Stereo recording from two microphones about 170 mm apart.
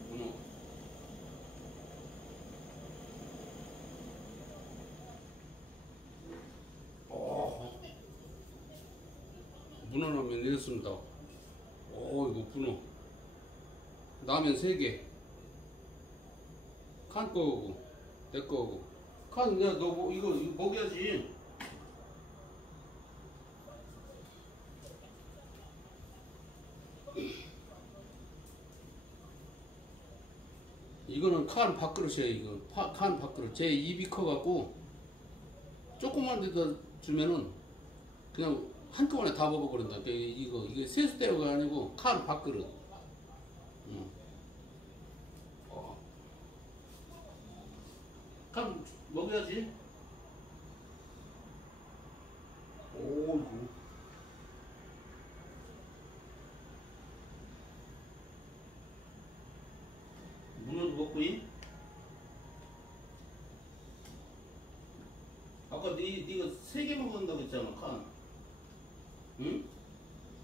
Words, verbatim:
uno. 어, 문어라면 이랬습니다. 오, 이거 문어. 라면 세 개. 칸 거고, 내 거고. 칸, 내가 너 뭐, 이거, 이거 먹여야지. 이거는 칸 밥그릇이에요. 이거 파, 칸 밥그릇. 제 입이 커갖고 조금만 데다 주면은 그냥 한꺼번에 다 먹어버린다. 이거 이게 세수대가 아니고 칸 밥그릇. 응. 어. 칸 먹여야지. 오, 문어도 먹고이. 아까 니 니가 세 개 먹는다고 했잖아 칸. 응?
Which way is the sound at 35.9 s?
30° left (ahead or behind).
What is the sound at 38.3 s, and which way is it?
Speech, 30° left (ahead or behind).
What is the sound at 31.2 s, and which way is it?
Speech, 35° left (ahead or behind).